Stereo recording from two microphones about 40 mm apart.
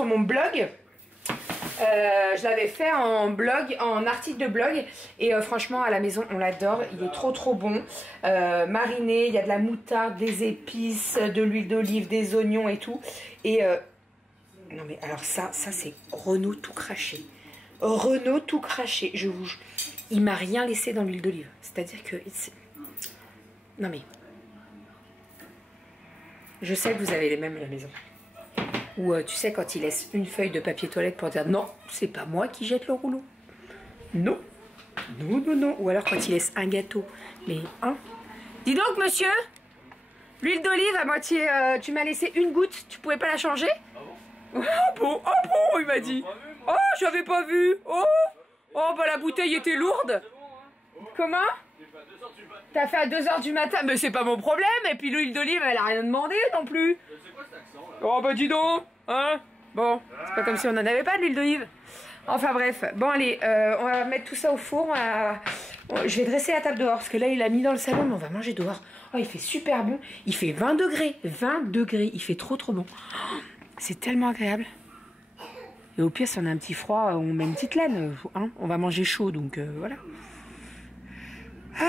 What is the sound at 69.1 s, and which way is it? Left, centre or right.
A woman's voice, left.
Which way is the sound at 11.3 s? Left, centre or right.
Centre.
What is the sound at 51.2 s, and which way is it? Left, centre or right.
A woman's voice, left.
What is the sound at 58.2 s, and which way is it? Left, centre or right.
Speech, left.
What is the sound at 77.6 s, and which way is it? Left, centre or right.
A woman's voice, centre.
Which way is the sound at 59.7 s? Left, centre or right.
Centre.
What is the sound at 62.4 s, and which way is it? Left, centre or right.
A woman's voice, centre.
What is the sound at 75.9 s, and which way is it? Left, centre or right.
Speech, centre.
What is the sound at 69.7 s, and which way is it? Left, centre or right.
Speech, centre.